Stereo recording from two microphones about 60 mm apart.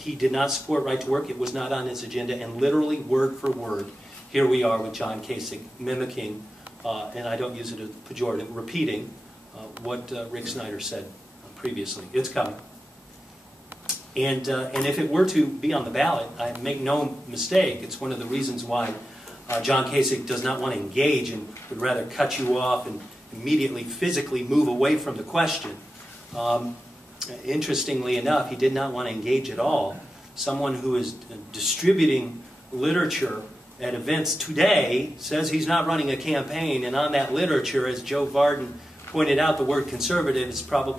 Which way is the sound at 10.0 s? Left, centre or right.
Centre.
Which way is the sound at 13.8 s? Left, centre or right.
Centre.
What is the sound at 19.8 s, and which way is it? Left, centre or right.
Speech, centre.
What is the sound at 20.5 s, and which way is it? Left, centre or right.
Speech, centre.